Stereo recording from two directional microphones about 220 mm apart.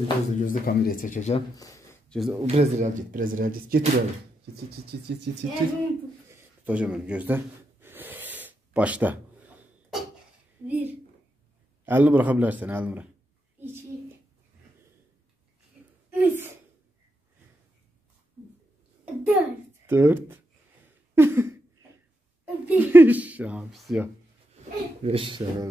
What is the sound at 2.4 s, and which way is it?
Speech, 30° right (ahead or behind).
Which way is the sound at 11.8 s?
10° right (ahead or behind).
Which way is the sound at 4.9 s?
50° right (ahead or behind).